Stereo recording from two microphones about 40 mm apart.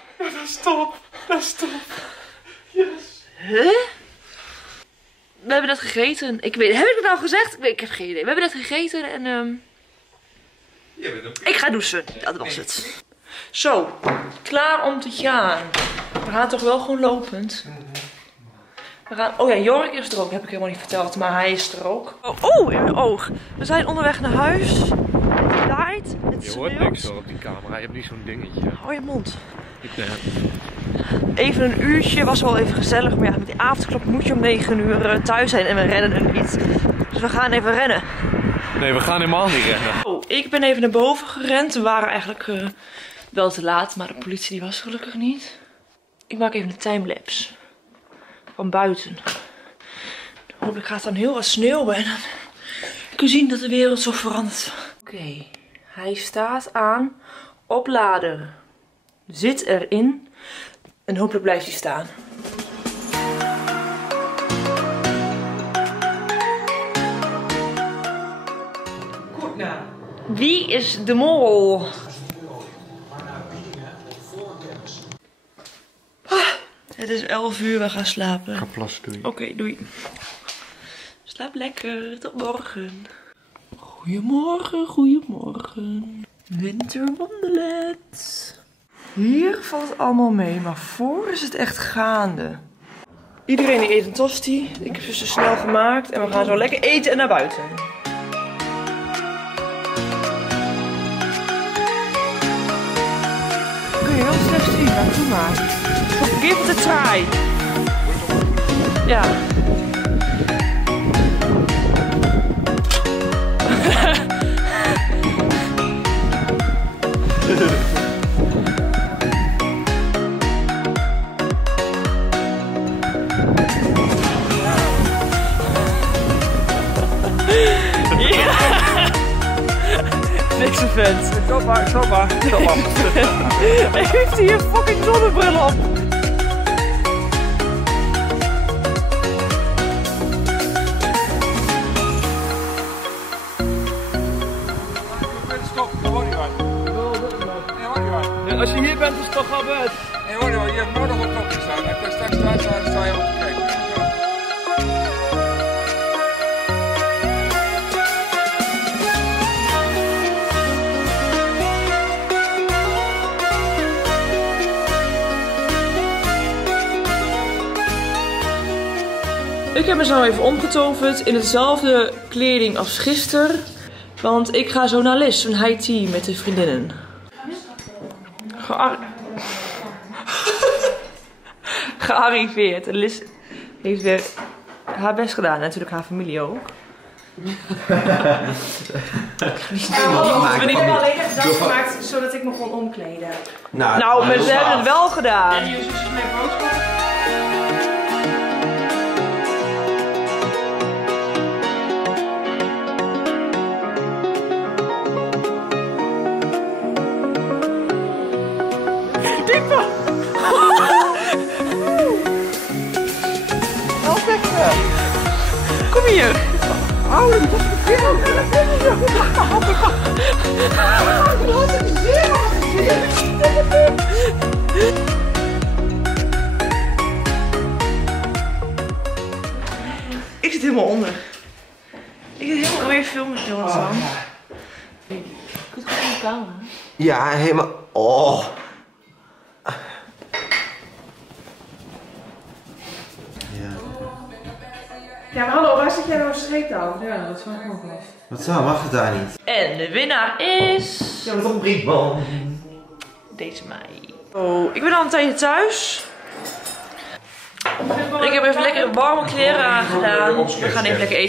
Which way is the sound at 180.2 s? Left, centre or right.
Centre.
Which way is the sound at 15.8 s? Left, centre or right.
Centre.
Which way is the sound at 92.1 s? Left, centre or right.
Left.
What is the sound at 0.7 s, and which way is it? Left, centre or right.
Speech, centre.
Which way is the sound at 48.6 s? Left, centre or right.
Left.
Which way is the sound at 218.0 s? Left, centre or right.
Centre.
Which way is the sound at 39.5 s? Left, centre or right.
Centre.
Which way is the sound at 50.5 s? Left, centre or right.
Left.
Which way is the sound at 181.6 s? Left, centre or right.
Centre.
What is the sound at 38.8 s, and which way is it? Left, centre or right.
Speech, right.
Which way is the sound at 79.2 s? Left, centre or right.
Centre.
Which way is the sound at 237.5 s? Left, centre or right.
Centre.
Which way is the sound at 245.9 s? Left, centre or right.
Left.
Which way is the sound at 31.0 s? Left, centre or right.
Centre.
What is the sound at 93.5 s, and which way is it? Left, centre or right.
Speech, centre.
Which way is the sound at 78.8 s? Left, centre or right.
Right.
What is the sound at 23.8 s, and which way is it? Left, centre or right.
Speech, centre.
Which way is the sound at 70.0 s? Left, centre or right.
Left.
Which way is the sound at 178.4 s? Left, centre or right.
Left.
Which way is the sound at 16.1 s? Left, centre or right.
Centre.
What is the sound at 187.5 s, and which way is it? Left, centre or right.
Speech, right.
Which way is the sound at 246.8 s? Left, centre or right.
Centre.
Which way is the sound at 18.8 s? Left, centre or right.
Centre.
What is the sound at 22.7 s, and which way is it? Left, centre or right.
Speech, left.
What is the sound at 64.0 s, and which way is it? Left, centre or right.
Music, centre.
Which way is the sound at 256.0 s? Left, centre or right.
Centre.